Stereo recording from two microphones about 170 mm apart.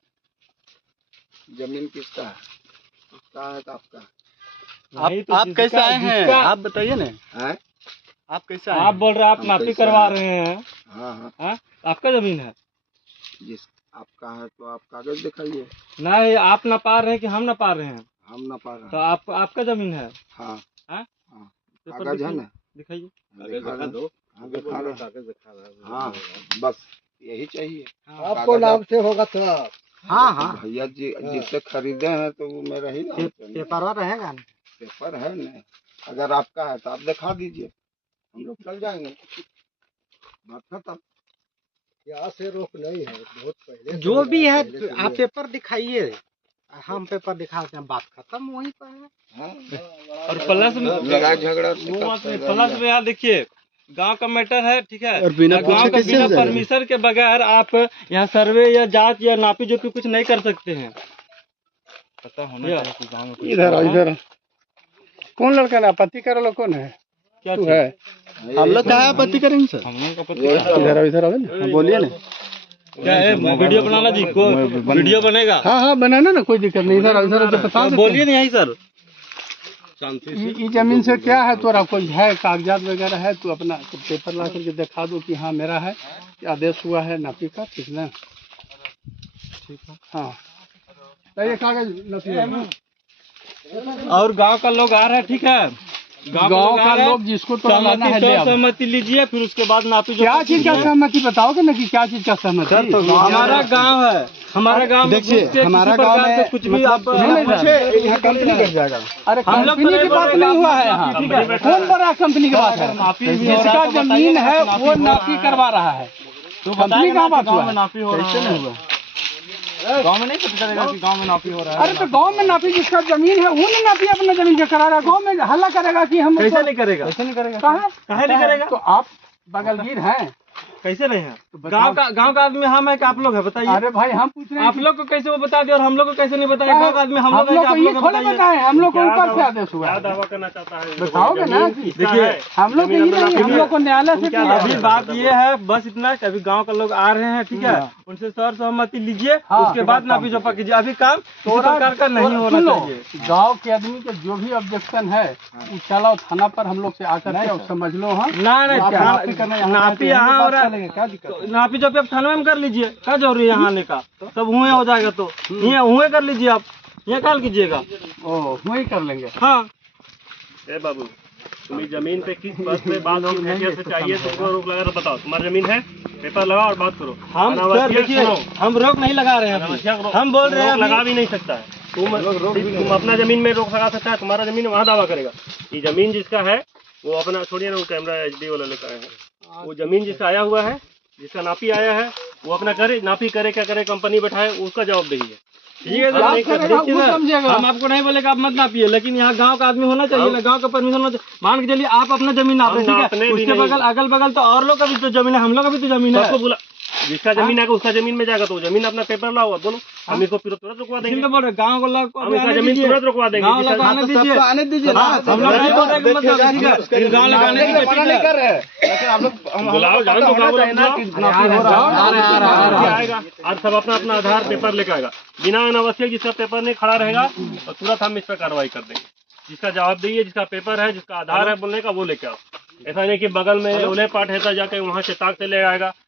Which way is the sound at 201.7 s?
Centre (ahead or behind).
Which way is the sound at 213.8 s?
20° left (ahead or behind).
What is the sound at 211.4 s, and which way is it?
Speech, 50° left (ahead or behind).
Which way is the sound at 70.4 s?
90° left.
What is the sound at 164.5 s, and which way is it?
Speech, centre (ahead or behind).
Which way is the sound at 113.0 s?
35° left (ahead or behind).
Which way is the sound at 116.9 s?
35° left (ahead or behind).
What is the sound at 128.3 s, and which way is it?
Speech, 55° left (ahead or behind).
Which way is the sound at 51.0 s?
30° left (ahead or behind).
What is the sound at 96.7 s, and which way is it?
Speech, 80° left.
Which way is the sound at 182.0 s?
15° left (ahead or behind).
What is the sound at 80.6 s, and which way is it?
Speech, 10° left (ahead or behind).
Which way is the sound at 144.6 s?
30° left (ahead or behind).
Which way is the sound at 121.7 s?
Centre (ahead or behind).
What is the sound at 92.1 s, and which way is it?
Speech, 65° right (ahead or behind).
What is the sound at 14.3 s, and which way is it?
A man's voice, 25° left (ahead or behind).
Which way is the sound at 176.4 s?
5° left (ahead or behind).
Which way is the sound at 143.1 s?
25° left (ahead or behind).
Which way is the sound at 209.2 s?
15° left (ahead or behind).